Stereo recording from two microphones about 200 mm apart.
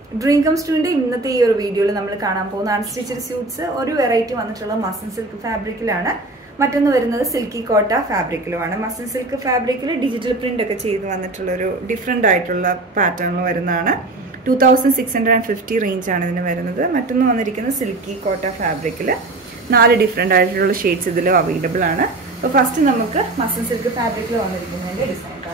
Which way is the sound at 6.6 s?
15° right (ahead or behind).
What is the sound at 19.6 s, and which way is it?
A woman's voice, 50° right (ahead or behind).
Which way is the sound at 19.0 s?
40° right (ahead or behind).